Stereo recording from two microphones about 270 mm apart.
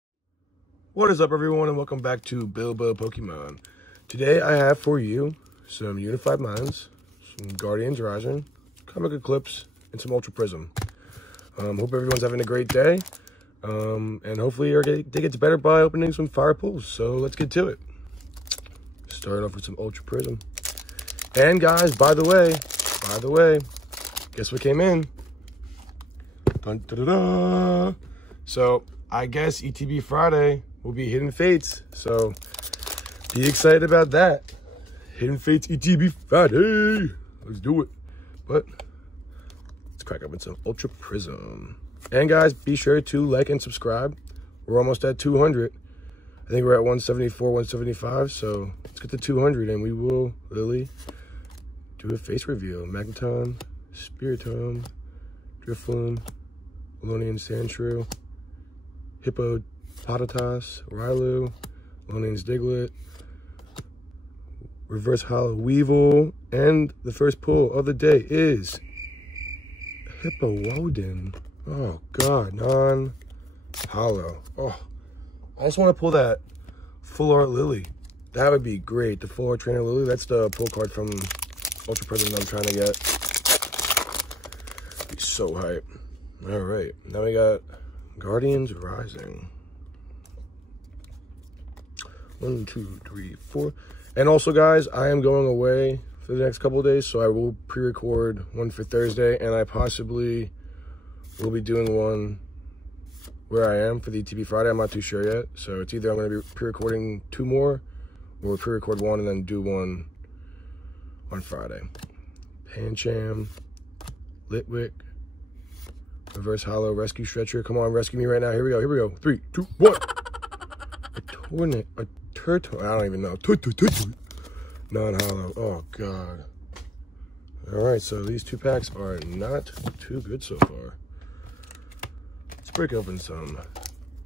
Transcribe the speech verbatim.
What is up, everyone, and welcome back to Bilbo Pokemon. Today I have for you some Unified Minds, some Guardians Rising, Comic Eclipse, and some Ultra Prism. Um, hope everyone's having a great day, um, and hopefully your day gets better by opening some fire pools. So let's get to it. Start off with some Ultra Prism. And guys, by the way, by the way, guess what came in? Dun, da, da, da. So I guess E T B Friday will be Hidden Fates, so be excited about that. Hidden Fates E T B Friday. Let's do it. But let's crack open some Ultra Prism. And guys, be sure to like and subscribe. We're almost at two hundred. I think we're at one seventy-four, one seventy-five. So let's get to two hundred, and we will literally do a face reveal. Magneton, Spiritomb, Drifloon, Alolan Sandshrew, Hippopotamus, Riolu, Alolan Diglett, Reverse Hollow Weevil, and the first pull of the day is Hippowdon. Oh god, non-hollow. Oh, I just want to pull that Full Art Lily. That would be great. The Full Art Trainer Lily. That's the pull card from Ultra Prism that I'm trying to get. Be so hype. All right, now we got Guardians Rising. One, two, three, four. And also, guys, I am going away for the next couple of days, so I will pre-record one for Thursday, and I possibly will be doing one where I am for the E T B Friday. I'm not too sure yet, so it's either I'm going to be pre-recording two more, or pre-record one and then do one on Friday. Pancham, Litwick, Reverse Hollow, Rescue Stretcher. Come on, rescue me right now. Here we go, here we go. Three, two, one. A Tornit, a Turtle. I don't even know. Non-hollow. Oh, God. All right, so these two packs are not too good so far. Let's break open some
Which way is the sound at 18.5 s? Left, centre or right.
Centre.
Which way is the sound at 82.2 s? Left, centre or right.
Centre.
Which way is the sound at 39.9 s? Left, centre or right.
Centre.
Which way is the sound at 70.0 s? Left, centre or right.
Centre.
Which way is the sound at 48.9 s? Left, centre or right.
Centre.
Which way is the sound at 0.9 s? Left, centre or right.
Centre.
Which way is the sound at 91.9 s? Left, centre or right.
Centre.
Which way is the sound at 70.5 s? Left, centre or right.
Left.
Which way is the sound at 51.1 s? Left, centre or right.
Centre.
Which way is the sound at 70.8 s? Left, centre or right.
Centre.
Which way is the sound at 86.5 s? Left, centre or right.
Centre.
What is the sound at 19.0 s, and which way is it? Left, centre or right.
Speech, centre.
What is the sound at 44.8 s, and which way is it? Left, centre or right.
Speech, centre.